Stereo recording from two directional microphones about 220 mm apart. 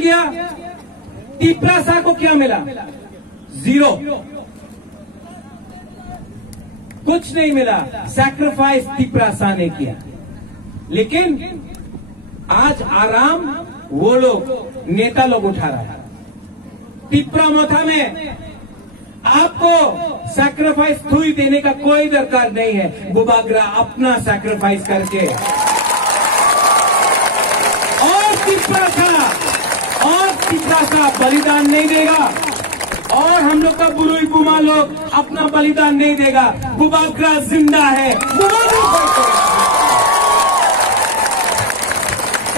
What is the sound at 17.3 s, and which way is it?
A man's voice, 50° right (ahead or behind).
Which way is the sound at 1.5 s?
45° right (ahead or behind).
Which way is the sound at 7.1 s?
45° right (ahead or behind).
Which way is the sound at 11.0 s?
45° right (ahead or behind).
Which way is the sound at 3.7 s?
45° right (ahead or behind).